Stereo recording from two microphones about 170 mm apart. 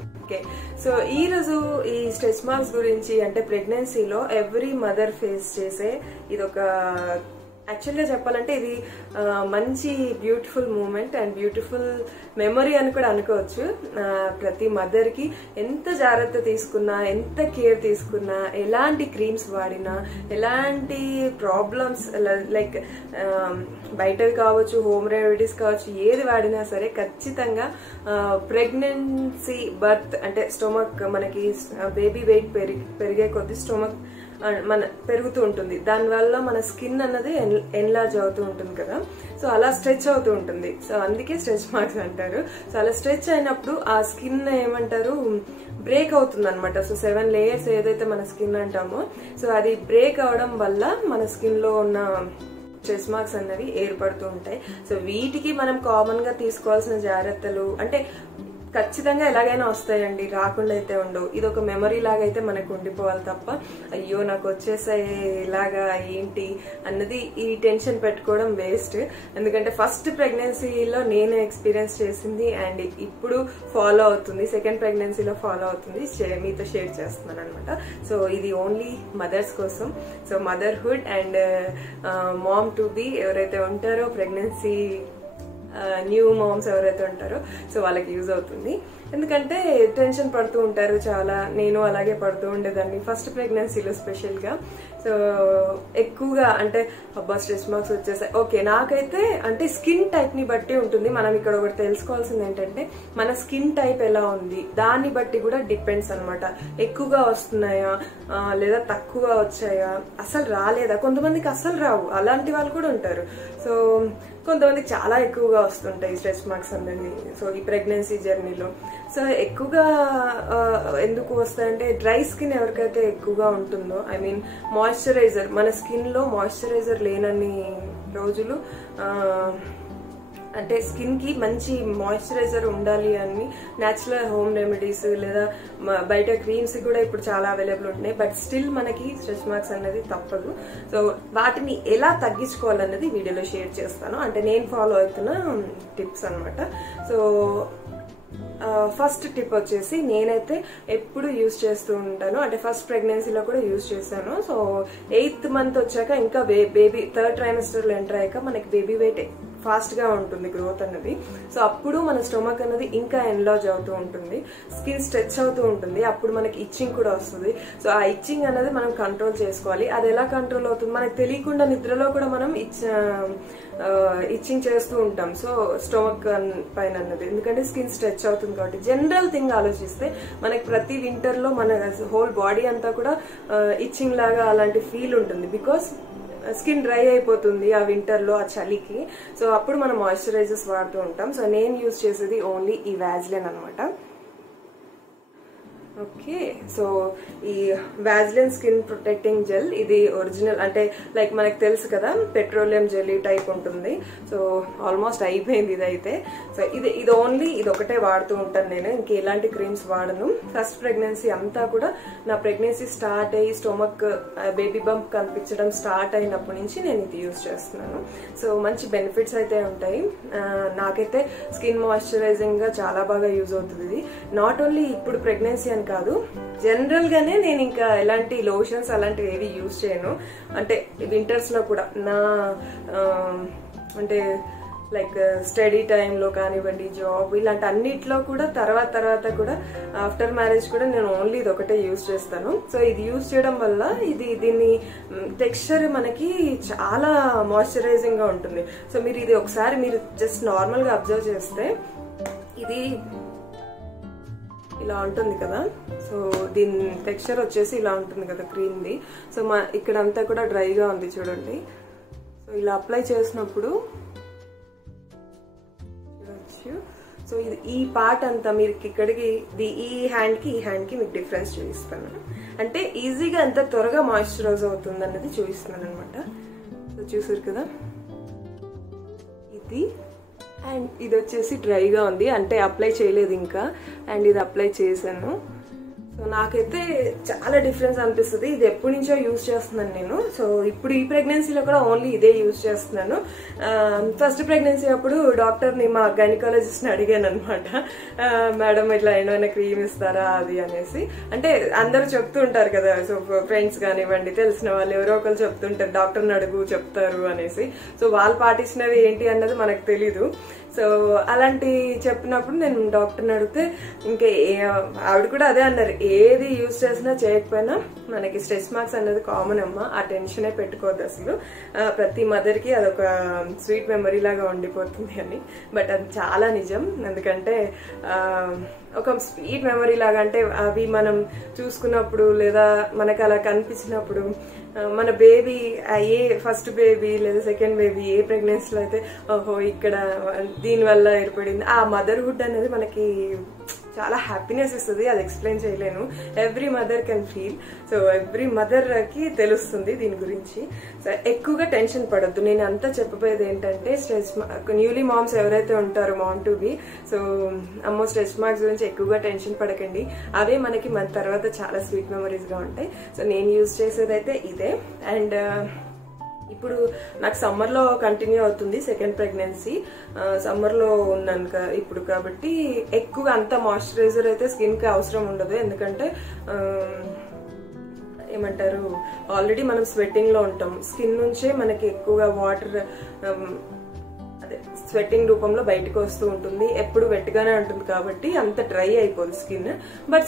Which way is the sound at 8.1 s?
5° right (ahead or behind).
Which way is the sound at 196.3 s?
Centre (ahead or behind).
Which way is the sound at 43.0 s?
10° right (ahead or behind).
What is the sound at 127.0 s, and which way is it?
Speech, 10° right (ahead or behind).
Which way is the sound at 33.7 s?
5° right (ahead or behind).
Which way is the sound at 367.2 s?
10° right (ahead or behind).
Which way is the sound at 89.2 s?
5° right (ahead or behind).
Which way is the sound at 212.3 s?
10° right (ahead or behind).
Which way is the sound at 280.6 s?
20° right (ahead or behind).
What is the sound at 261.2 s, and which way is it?
A woman's voice, centre (ahead or behind).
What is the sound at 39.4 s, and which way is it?
A woman's voice, 10° right (ahead or behind).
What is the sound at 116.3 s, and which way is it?
Speech, 10° right (ahead or behind).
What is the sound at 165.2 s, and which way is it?
A woman's voice, 10° right (ahead or behind).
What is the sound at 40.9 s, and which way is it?
A woman's voice, 10° right (ahead or behind).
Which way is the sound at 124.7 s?
5° right (ahead or behind).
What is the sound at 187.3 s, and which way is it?
Speech, 10° right (ahead or behind).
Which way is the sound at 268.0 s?
5° right (ahead or behind).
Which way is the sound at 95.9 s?
10° right (ahead or behind).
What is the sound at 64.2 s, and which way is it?
A woman's voice, 15° right (ahead or behind).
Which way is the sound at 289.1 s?
5° right (ahead or behind).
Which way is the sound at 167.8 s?
10° right (ahead or behind).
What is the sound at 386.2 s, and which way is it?
A woman's voice, centre (ahead or behind).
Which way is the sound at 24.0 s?
10° right (ahead or behind).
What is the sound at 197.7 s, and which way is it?
Speech, 15° right (ahead or behind).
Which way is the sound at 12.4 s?
10° right (ahead or behind).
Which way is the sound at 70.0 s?
10° right (ahead or behind).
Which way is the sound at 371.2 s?
10° right (ahead or behind).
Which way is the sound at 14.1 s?
5° right (ahead or behind).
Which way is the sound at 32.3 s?
10° right (ahead or behind).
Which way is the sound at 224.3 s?
10° right (ahead or behind).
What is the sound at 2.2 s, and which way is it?
A woman's voice, 10° right (ahead or behind).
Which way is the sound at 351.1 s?
10° right (ahead or behind).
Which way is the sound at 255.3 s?
15° right (ahead or behind).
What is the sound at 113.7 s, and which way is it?
A woman's voice, 10° right (ahead or behind).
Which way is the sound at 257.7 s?
Centre (ahead or behind).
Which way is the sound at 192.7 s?
10° right (ahead or behind).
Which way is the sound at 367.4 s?
10° right (ahead or behind).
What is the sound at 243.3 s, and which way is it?
A woman's voice, 10° right (ahead or behind).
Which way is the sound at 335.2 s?
10° right (ahead or behind).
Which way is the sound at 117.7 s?
15° right (ahead or behind).